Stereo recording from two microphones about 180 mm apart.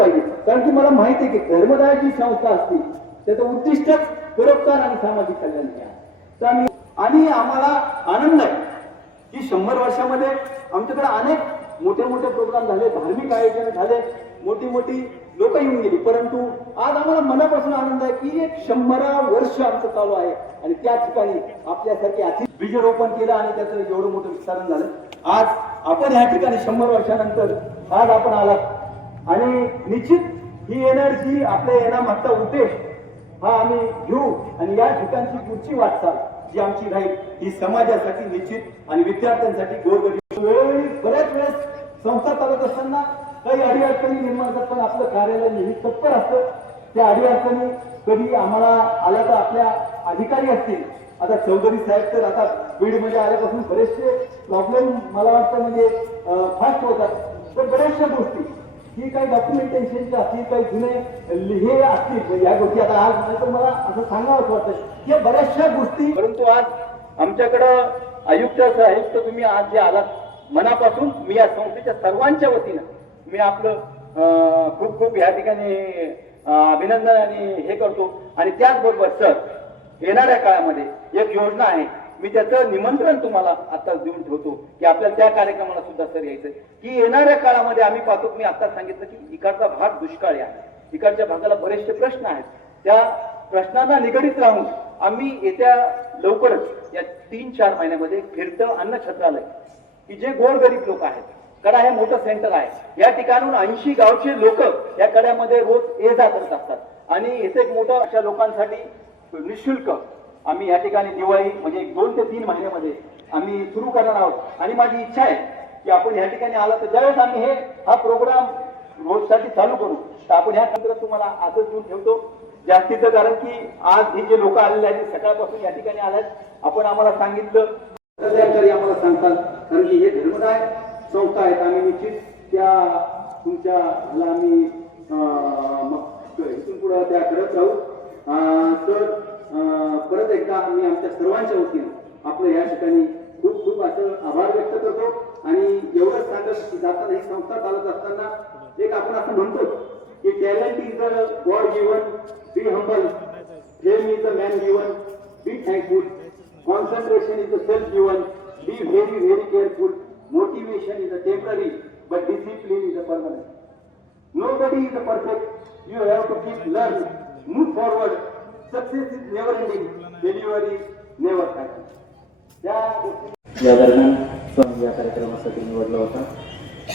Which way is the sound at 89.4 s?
55° right (ahead or behind).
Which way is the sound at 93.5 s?
55° right (ahead or behind).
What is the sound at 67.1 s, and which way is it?
A man's voice, 60° right (ahead or behind).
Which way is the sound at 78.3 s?
50° right (ahead or behind).